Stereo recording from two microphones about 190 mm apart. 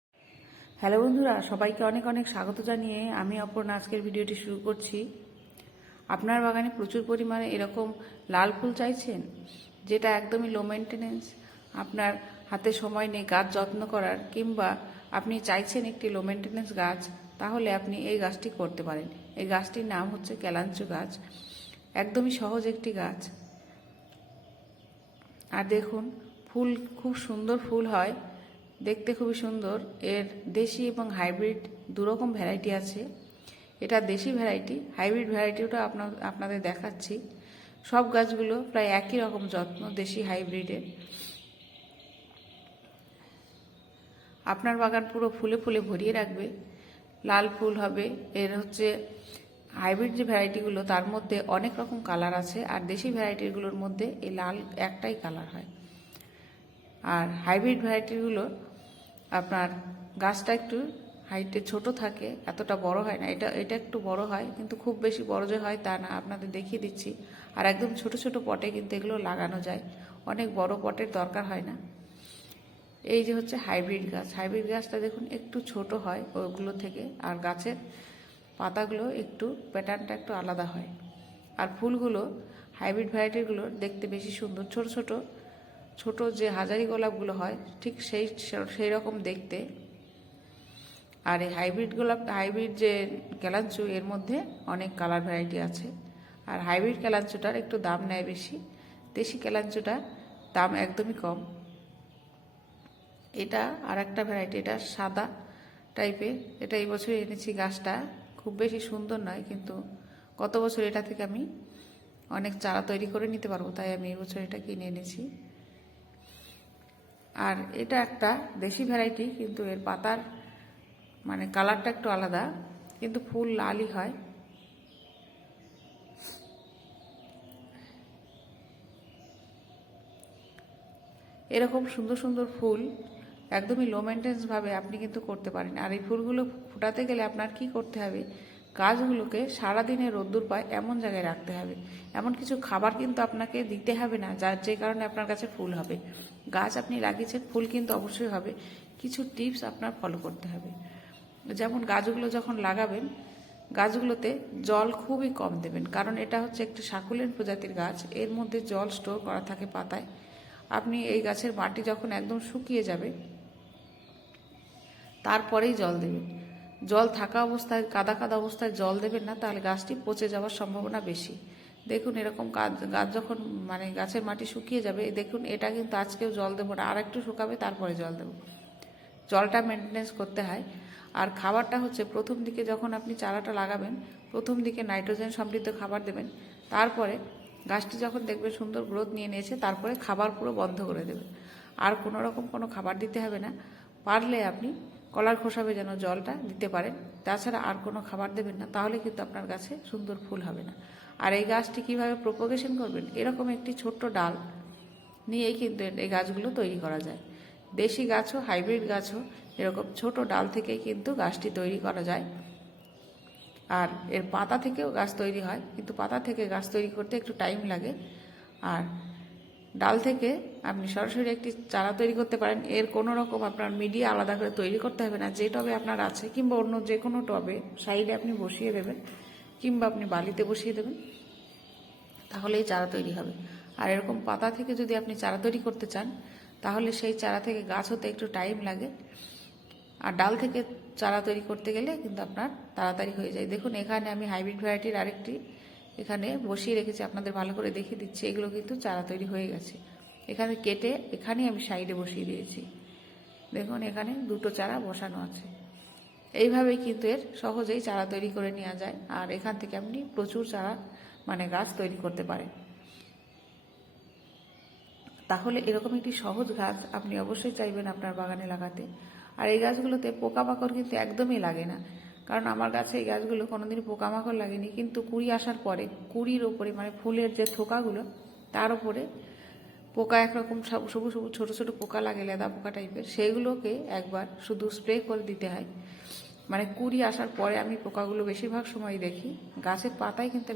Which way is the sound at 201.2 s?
Centre (ahead or behind).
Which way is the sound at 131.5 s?
Centre (ahead or behind).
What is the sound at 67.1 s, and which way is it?
A woman's voice, 5° right (ahead or behind).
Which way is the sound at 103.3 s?
Centre (ahead or behind).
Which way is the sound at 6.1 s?
5° right (ahead or behind).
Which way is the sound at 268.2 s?
10° right (ahead or behind).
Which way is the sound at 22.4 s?
Centre (ahead or behind).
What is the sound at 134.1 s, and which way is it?
A woman's voice, centre (ahead or behind).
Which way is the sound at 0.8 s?
10° right (ahead or behind).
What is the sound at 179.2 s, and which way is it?
A woman's voice, centre (ahead or behind).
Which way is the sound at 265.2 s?
10° right (ahead or behind).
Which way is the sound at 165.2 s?
Centre (ahead or behind).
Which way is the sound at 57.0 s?
5° right (ahead or behind).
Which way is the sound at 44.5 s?
5° right (ahead or behind).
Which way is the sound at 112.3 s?
Centre (ahead or behind).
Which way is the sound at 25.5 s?
5° right (ahead or behind).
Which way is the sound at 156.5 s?
Centre (ahead or behind).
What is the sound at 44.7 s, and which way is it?
A woman's voice, 5° right (ahead or behind).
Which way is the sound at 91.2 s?
Centre (ahead or behind).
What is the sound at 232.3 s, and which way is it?
A woman's voice, 5° left (ahead or behind).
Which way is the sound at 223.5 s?
Centre (ahead or behind).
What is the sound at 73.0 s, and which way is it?
A woman's voice, 5° right (ahead or behind).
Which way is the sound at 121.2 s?
5° left (ahead or behind).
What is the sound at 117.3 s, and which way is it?
A woman's voice, centre (ahead or behind).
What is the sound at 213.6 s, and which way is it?
A woman's voice, centre (ahead or behind).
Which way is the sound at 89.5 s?
Centre (ahead or behind).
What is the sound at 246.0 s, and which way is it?
A woman's voice, centre (ahead or behind).